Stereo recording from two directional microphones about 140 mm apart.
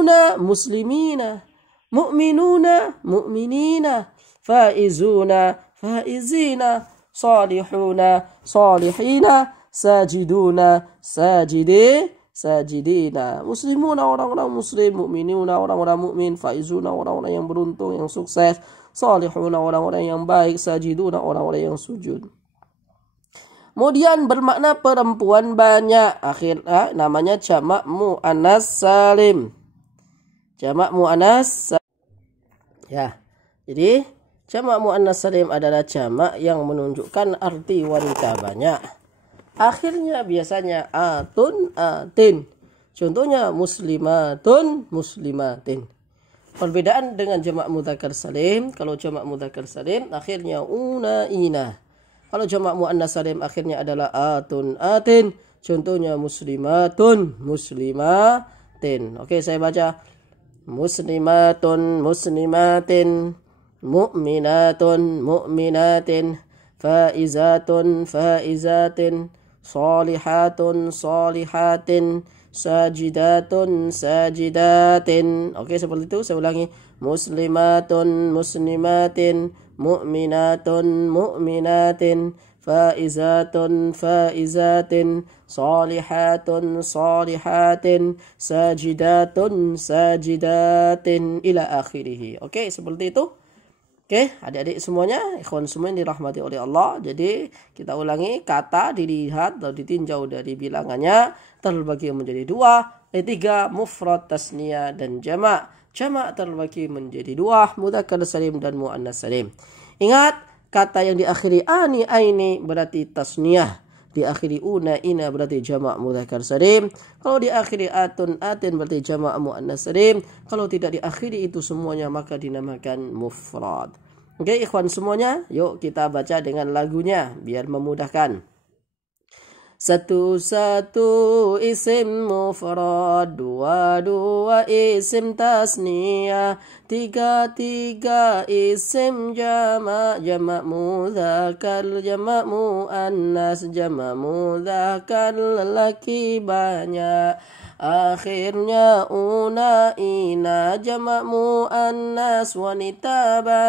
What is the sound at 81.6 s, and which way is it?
Speech, 45° right (ahead or behind).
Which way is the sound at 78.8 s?
45° right (ahead or behind).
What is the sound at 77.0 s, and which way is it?
Mantra, 40° right (ahead or behind).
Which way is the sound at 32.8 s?
50° right (ahead or behind).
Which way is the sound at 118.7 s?
30° right (ahead or behind).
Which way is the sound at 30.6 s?
40° right (ahead or behind).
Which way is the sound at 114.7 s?
50° right (ahead or behind).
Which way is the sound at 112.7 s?
55° right (ahead or behind).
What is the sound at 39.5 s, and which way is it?
A man's voice, 35° right (ahead or behind).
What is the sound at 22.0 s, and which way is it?
Speech, 30° right (ahead or behind).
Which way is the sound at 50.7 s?
35° right (ahead or behind).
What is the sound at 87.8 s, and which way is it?
Speech, 45° right (ahead or behind).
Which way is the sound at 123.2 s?
40° right (ahead or behind).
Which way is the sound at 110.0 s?
45° right (ahead or behind).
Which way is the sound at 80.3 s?
45° right (ahead or behind).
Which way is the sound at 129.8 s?
45° right (ahead or behind).